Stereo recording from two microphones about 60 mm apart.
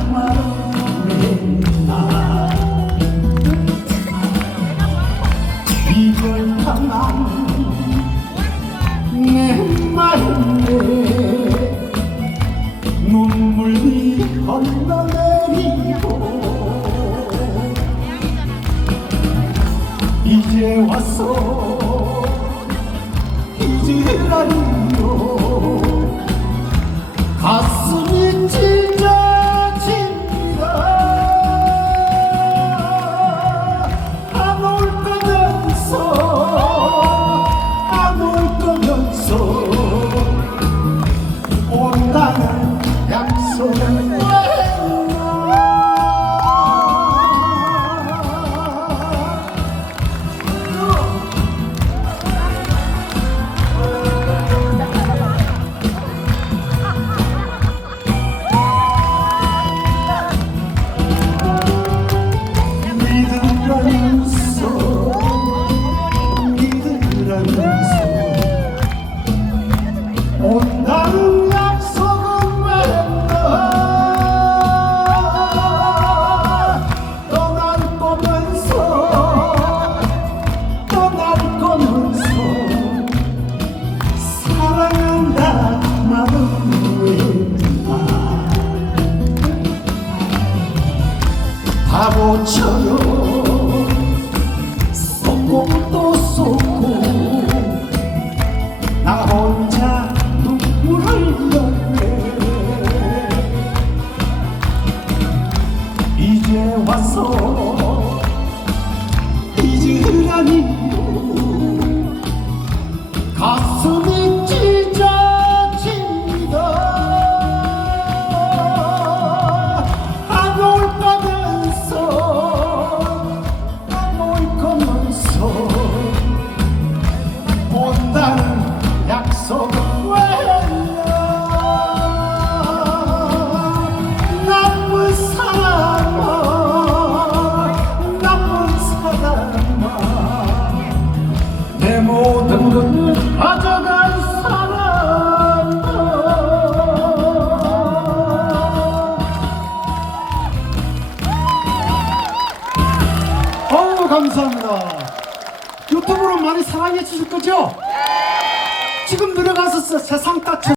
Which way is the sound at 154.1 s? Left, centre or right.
Right.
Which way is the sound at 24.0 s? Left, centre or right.
Right.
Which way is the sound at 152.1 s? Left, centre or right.
Centre.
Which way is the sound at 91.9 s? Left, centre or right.
Centre.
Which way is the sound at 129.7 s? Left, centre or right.
Centre.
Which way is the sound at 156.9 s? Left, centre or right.
Right.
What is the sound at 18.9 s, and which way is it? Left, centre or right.
Music, right.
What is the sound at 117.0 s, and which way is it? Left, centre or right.
Music, right.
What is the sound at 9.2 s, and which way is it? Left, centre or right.
Music, right.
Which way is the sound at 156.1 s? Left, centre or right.
Right.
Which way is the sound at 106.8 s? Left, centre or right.
Right.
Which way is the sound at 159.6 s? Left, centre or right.
Right.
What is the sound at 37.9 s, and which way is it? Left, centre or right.
Music, centre.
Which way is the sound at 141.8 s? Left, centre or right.
Right.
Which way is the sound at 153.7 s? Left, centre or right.
Right.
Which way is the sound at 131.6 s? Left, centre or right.
Right.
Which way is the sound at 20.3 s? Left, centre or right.
Right.